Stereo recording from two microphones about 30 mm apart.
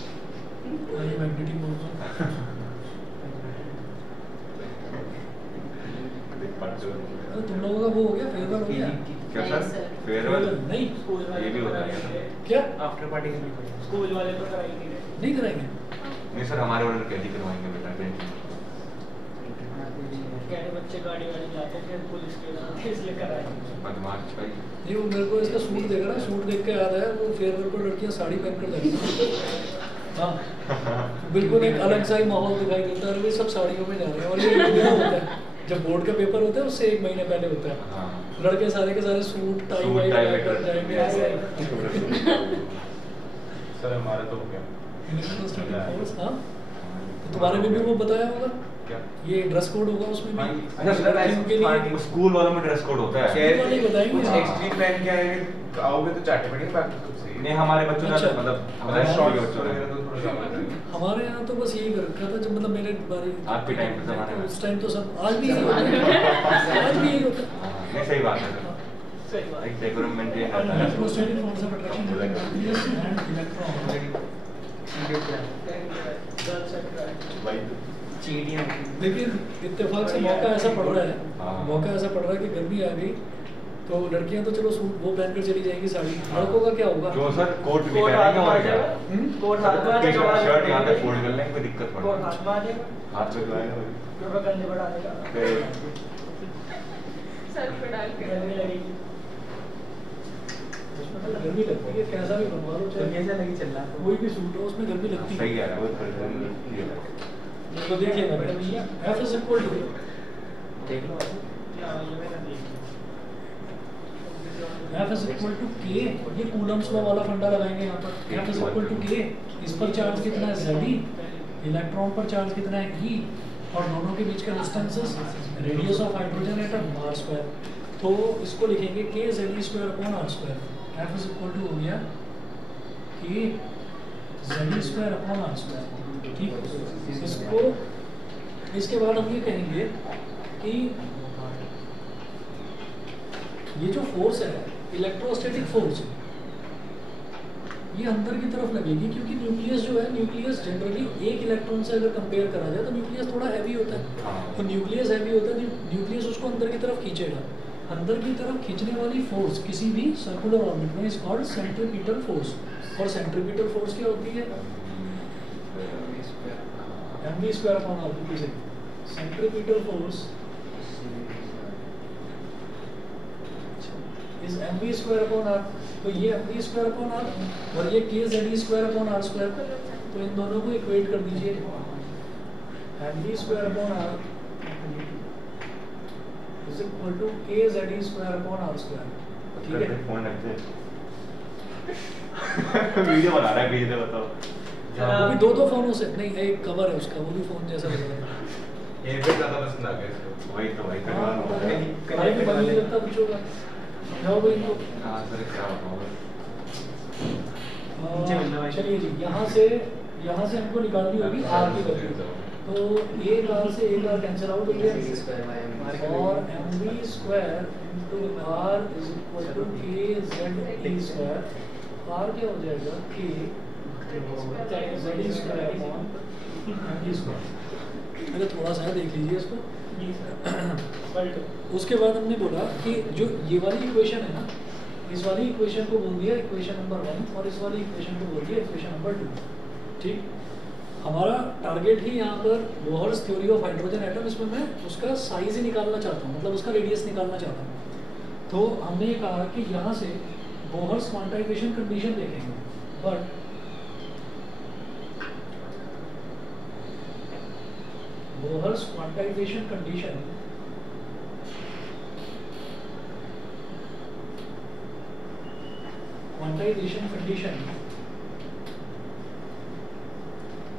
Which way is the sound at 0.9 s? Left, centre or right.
Centre.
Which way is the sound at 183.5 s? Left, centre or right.
Right.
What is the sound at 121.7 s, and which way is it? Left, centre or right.
Speech, centre.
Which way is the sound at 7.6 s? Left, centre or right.
Centre.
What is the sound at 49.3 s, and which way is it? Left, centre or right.
A man's voice, centre.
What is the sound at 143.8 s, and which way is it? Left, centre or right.
Speech, centre.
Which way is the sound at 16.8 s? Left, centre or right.
Centre.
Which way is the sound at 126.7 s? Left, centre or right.
Right.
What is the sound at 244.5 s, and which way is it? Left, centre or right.
Speech, centre.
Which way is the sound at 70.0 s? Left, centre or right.
Centre.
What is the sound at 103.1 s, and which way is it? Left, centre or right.
A man's voice, right.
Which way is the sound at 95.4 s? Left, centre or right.
Right.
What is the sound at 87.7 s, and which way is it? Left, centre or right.
Speech, right.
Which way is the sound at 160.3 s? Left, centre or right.
Centre.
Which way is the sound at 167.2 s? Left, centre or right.
Centre.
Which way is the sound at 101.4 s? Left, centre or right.
Centre.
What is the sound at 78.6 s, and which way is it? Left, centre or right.
A man's voice, centre.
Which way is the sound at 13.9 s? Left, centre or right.
Centre.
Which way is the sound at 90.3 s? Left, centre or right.
Centre.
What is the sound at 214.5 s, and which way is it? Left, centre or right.
Speech, centre.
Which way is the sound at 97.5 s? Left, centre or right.
Centre.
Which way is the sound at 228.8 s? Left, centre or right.
Centre.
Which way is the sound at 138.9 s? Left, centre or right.
Centre.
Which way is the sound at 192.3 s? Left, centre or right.
Right.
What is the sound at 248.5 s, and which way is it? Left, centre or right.
Speech, centre.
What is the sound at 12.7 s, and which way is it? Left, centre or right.
A man's voice, right.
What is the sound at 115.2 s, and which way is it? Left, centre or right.
Speech, right.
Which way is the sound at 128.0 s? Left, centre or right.
Centre.